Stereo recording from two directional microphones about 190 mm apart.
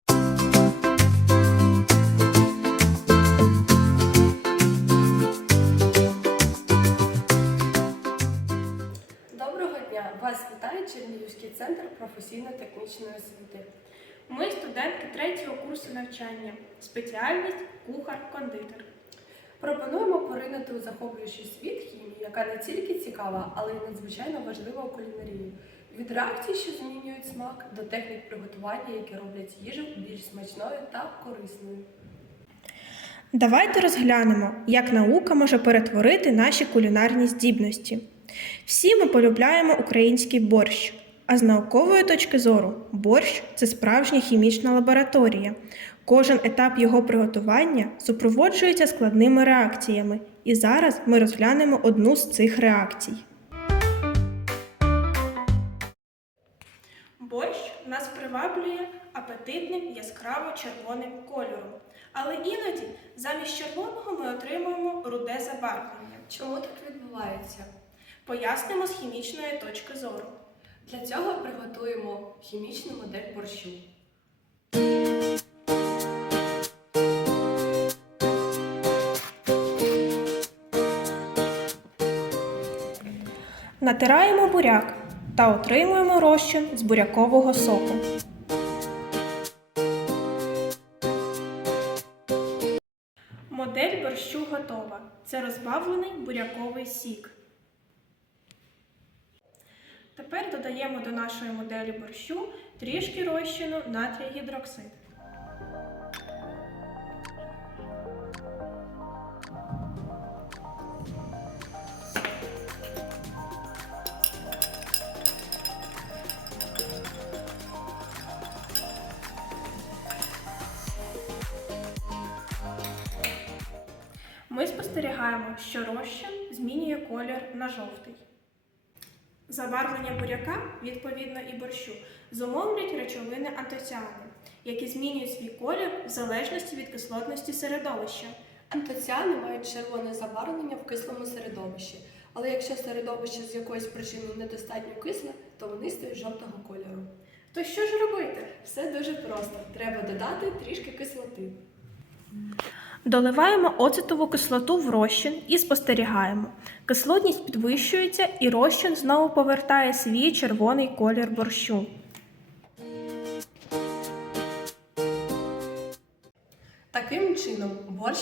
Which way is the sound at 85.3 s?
30° right (ahead or behind).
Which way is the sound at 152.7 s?
5° left (ahead or behind).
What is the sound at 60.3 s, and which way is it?
A woman's voice, centre (ahead or behind).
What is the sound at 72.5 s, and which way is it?
Speech, 5° right (ahead or behind).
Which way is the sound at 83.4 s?
25° right (ahead or behind).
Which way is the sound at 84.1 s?
30° right (ahead or behind).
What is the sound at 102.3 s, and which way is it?
A woman's voice, 10° right (ahead or behind).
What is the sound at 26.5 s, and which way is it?
A woman's voice, 50° right (ahead or behind).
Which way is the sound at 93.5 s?
5° right (ahead or behind).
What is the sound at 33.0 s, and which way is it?
A woman's voice, 40° right (ahead or behind).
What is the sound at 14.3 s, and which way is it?
A woman's voice, 5° left (ahead or behind).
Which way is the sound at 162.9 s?
Centre (ahead or behind).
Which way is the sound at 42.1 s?
60° right (ahead or behind).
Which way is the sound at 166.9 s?
10° right (ahead or behind).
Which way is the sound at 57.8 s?
Centre (ahead or behind).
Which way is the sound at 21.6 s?
15° right (ahead or behind).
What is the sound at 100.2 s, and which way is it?
A woman's voice, 15° right (ahead or behind).